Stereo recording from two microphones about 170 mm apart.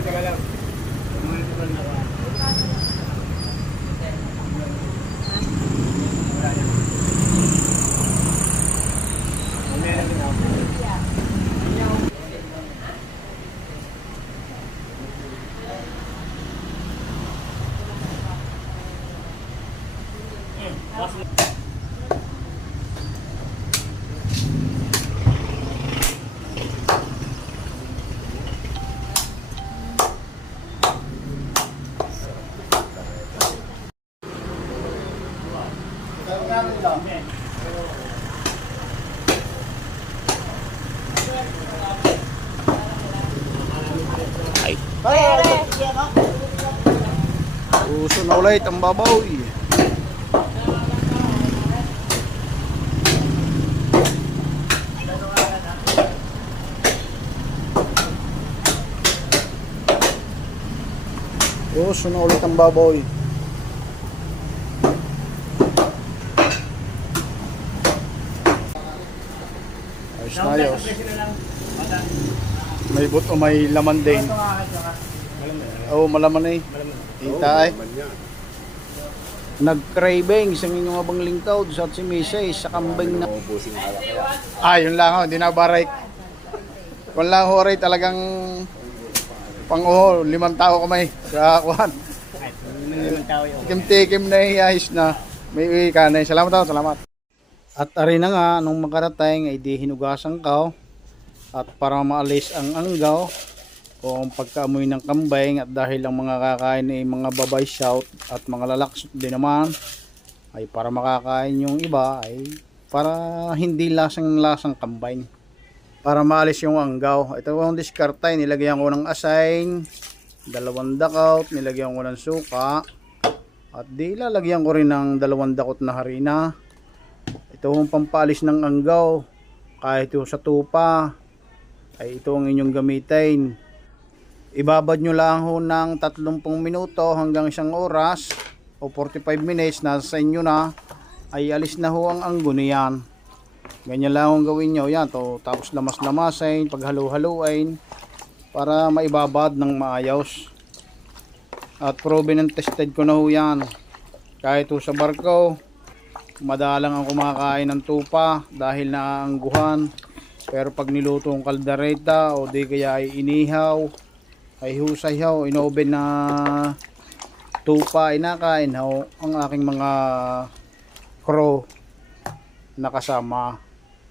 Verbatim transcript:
Teka lang. Mga ito na ba? Ay. Uso na ulit ang babaw. Uso na ulit ang babaw. Ayos na ayos. May buto, may laman din. Oo, oh, malaman eh. Ita eh. Nag-craving sa inyong abang lingkod sa si Misay sa kambing na. Ah, yun lang ho, hindi na baray. Kung lang ho rin talagang pang-uho, limang tao kamay sa kuhan. Limang tao yun. Tikim-tikim na ayos na. May uwi ka na. Salamat ho, salamat. At ari na nga, nung makarating ay di hinugasan ka. At para maalis ang anggaw kung pagkaamoy ng kambing, at dahil ang mga kakain ay mga babay shout at mga lalaksot din naman, ay para makakain yung iba, ay para hindi lasang lasang kambing, para maalis yung anggaw. Ito ang diskartay, nilagyan ko ng asain, dalawang dakot, nilagyan ko ng suka, at di lalagyan ko rin ng dalawang dakot na harina. Ito ang pampalis ng anggaw, kahit ito sa tupa ay ito ang inyong gamitin. Ibabad nyo lang ho ng tatlong minuto hanggang isang oras o forty-five minutes, nasa inyo na, ay alis na ho ang anggo niyan. Ganyan lang ang gawin nyo yan to, tapos lamas-lamasin, paghalo-haloin para maibabad ng maayos. At proven and tested ko na ho yan. Kahit ho sa barko, madalang ang kumakain ng tupa dahil naangguhan. Pero pag niluto ang kaldereta o di kaya ay inihaw, ay husay ho, inoven na tupa, inakain ho ang aking mga crew nakasama.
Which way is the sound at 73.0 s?
5° right (ahead or behind).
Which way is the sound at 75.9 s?
Centre (ahead or behind).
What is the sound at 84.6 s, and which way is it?
Speech, 5° left (ahead or behind).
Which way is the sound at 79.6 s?
Centre (ahead or behind).